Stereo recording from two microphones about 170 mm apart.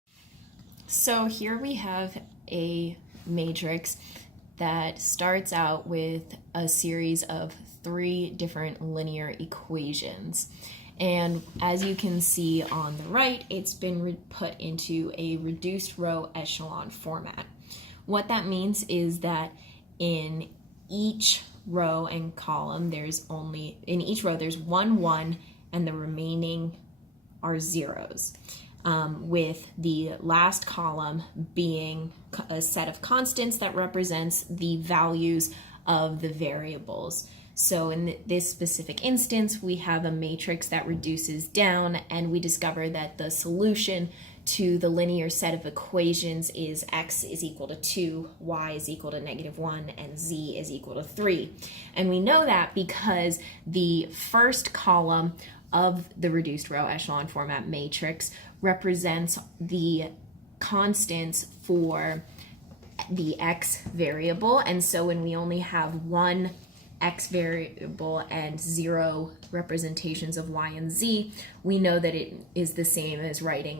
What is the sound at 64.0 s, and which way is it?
Speech, 65° right (ahead or behind).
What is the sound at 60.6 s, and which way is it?
Speech, 50° right (ahead or behind).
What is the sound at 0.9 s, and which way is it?
A woman's voice, 45° right (ahead or behind).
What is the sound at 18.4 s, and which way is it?
A woman's voice, 35° right (ahead or behind).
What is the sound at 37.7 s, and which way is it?
A woman's voice, 40° right (ahead or behind).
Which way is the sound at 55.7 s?
55° right (ahead or behind).